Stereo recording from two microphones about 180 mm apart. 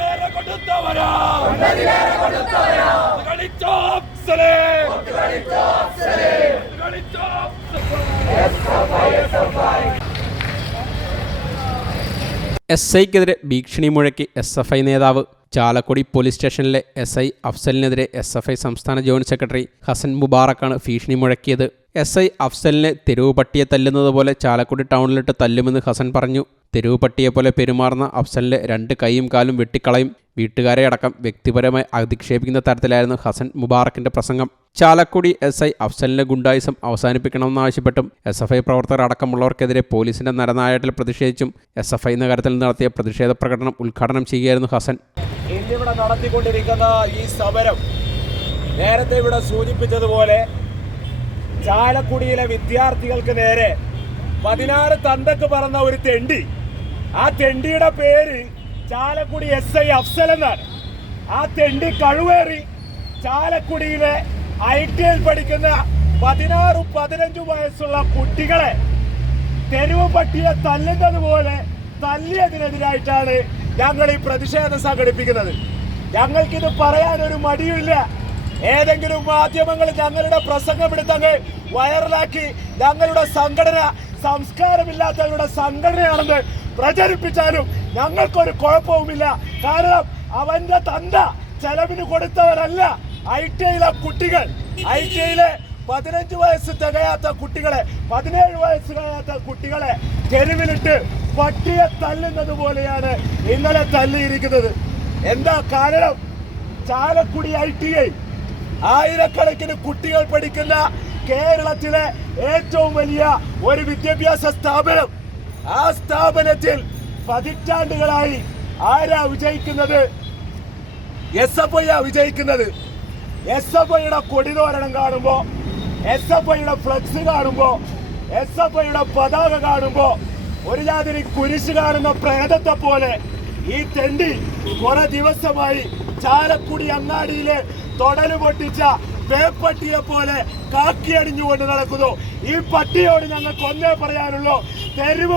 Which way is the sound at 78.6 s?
35° right (ahead or behind).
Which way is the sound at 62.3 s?
40° right (ahead or behind).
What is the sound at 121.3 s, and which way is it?
Speech, 30° right (ahead or behind).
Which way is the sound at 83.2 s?
40° right (ahead or behind).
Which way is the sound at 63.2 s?
40° right (ahead or behind).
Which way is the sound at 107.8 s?
35° right (ahead or behind).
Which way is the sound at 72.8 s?
40° right (ahead or behind).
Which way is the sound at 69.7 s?
35° right (ahead or behind).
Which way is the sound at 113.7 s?
40° right (ahead or behind).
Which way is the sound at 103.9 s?
35° right (ahead or behind).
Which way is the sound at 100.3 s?
35° right (ahead or behind).